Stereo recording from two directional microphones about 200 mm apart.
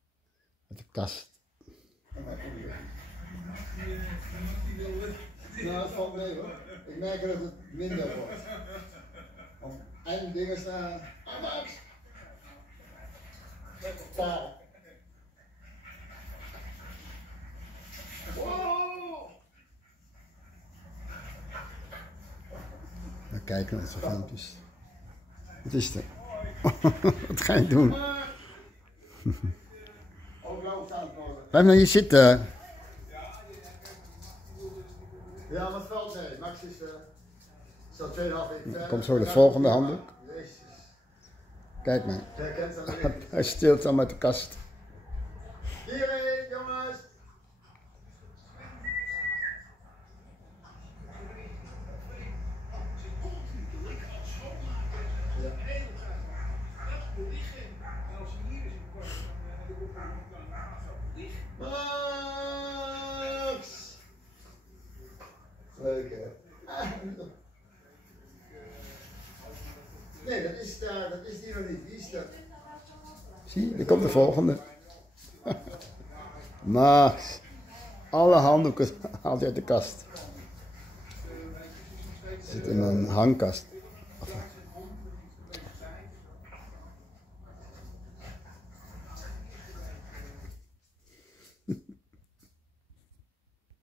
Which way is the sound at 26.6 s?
20° left (ahead or behind).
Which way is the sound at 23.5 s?
15° left (ahead or behind).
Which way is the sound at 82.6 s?
15° left (ahead or behind).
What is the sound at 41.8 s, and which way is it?
Speech, 5° left (ahead or behind).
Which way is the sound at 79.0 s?
10° left (ahead or behind).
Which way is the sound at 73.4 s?
10° left (ahead or behind).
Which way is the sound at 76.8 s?
20° left (ahead or behind).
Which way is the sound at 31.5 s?
15° left (ahead or behind).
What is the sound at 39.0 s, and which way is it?
Speech, 10° left (ahead or behind).